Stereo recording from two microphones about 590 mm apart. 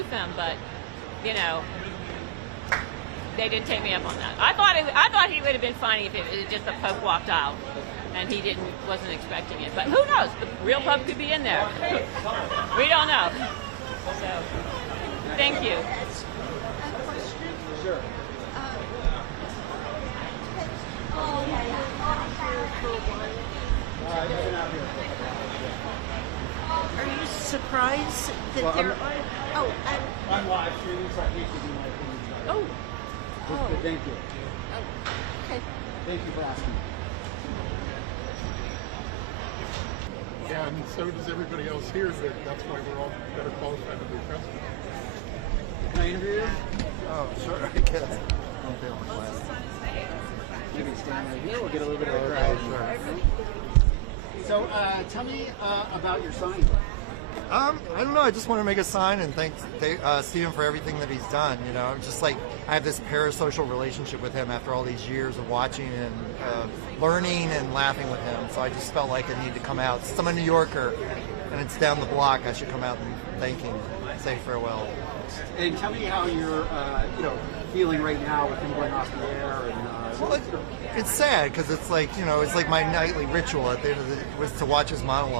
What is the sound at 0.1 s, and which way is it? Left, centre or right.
A woman's voice, left.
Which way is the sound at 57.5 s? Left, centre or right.
Left.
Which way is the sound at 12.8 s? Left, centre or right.
Left.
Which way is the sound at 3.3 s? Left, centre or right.
Left.